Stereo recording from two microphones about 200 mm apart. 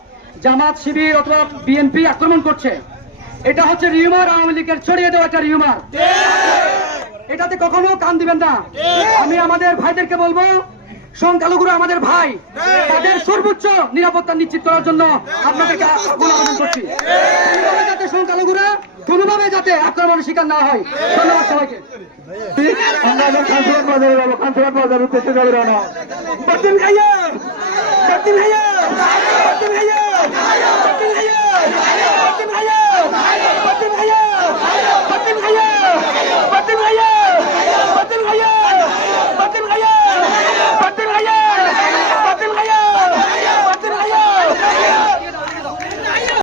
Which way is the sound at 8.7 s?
30° right (ahead or behind).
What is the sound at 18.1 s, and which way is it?
A man's voice, 60° right (ahead or behind).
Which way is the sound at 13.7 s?
60° right (ahead or behind).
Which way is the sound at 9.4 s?
50° right (ahead or behind).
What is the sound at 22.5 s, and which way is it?
A man's voice, 55° right (ahead or behind).